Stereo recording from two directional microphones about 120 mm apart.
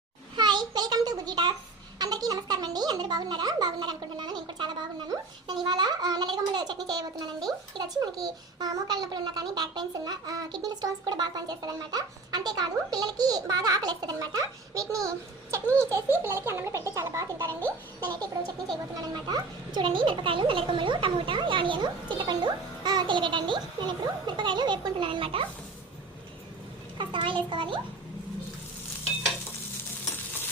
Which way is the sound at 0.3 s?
40° right (ahead or behind).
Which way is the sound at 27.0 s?
40° right (ahead or behind).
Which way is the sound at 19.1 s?
40° right (ahead or behind).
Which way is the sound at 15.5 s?
25° right (ahead or behind).